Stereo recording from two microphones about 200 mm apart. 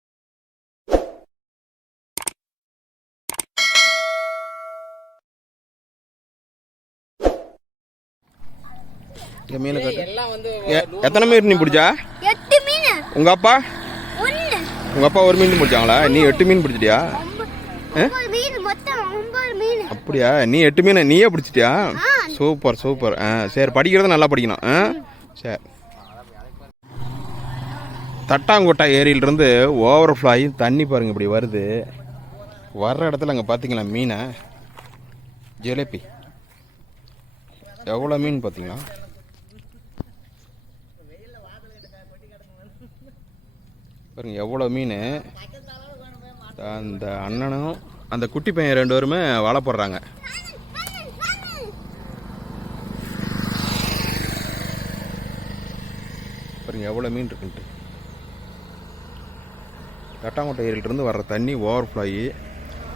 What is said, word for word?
மீன் எத்தனை மீன் நீ பிடிச்சா? எட்டு மீன். உங்க அப்பா உங்க அப்பா ஒரு மீன் பிடிச்சாங்களா? நீ எட்டு மீன் பிடிச்சிட்டியா? அப்படியா? நீ எட்டு மீன் நீயே பிடிச்சிட்டியா? Super super. ஆ சரி, படிக்கிறத நல்லா படிக்கணும். ஆ சரி. தட்டாங்கோட்டை ஏரியிலிருந்து ஓவர் ஃப்ளோ ஆகி தண்ணி பாருங்கள் இப்படி வருது. வர்ற இடத்துல அங்கே பார்த்தீங்களா மீனை? ஜிலேபி எவ்வளோ மீன் பார்த்தீங்களா? பாருங்க எவ்வளோ மீன். அந்த அண்ணனும் அந்த குட்டி பையன் ரெண்டு பேருமே வலை போடுறாங்க. பாருங்க எவ்வளோ மீன் இருக்குன்ட்டு. தட்டாங்கோட்டை ஏரியிலிருந்து வர்ற தண்ணி ஓவர் ஃப்ளோ ஆகி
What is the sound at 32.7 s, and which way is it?
A man's voice, centre (ahead or behind).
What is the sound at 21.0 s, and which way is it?
Speech, 5° left (ahead or behind).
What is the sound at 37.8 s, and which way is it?
Speech, centre (ahead or behind).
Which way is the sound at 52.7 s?
15° left (ahead or behind).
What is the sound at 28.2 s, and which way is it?
A man's voice, 5° right (ahead or behind).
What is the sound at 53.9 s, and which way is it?
Vehicle, 50° left (ahead or behind).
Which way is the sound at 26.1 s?
Centre (ahead or behind).